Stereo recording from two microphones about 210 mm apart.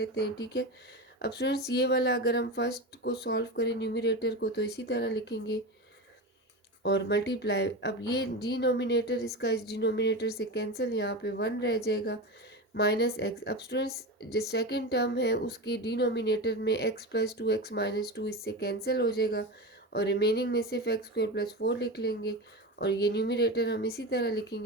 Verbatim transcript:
लेते हैं, ठीक है। अब स्टूडेंट्स ये वाला अगर हम फर्स्ट को सॉल्व करें न्यूमरेटर को तो इसी तरह लिखेंगे और मल्टीप्लाई। अब ये डिनोमिनेटर इसका इस डिनोमिनेटर से कैंसिल, यहाँ पे वन रह जाएगा माइनस एक्स। अब स्टूडेंट्स जो सेकेंड टर्म है उसके डिनोमिनेटर में x plus two x minus two इससे कैंसिल हो जाएगा और रिमेनिंग में सिर्फ एक्स स्क्वायर प्लस फोर लिख लेंगे और ये न्यूमरेटर हम इसी तरह लिखेंगे।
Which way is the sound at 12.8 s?
50° left (ahead or behind).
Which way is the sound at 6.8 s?
55° left (ahead or behind).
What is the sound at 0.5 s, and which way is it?
Speech, 55° left (ahead or behind).